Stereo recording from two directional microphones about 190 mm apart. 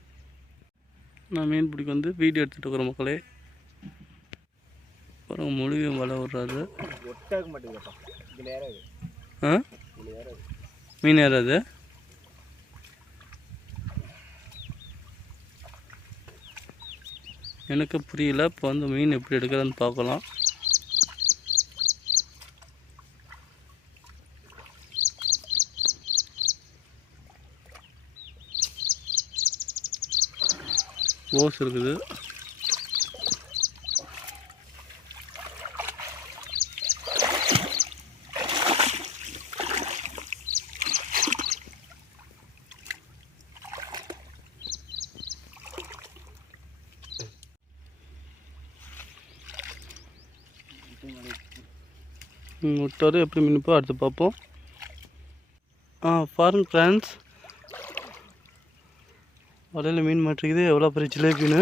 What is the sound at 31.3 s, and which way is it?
Speech, 10° right (ahead or behind).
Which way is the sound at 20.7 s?
40° right (ahead or behind).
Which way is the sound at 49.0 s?
10° left (ahead or behind).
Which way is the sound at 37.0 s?
20° right (ahead or behind).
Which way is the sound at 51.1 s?
15° right (ahead or behind).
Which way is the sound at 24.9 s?
40° right (ahead or behind).